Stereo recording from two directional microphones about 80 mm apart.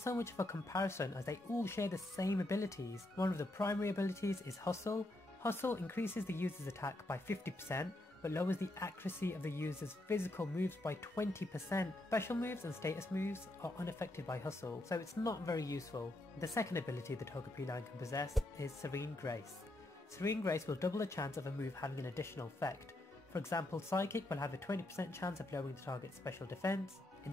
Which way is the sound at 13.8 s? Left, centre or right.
Left.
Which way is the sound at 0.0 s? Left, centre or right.
Left.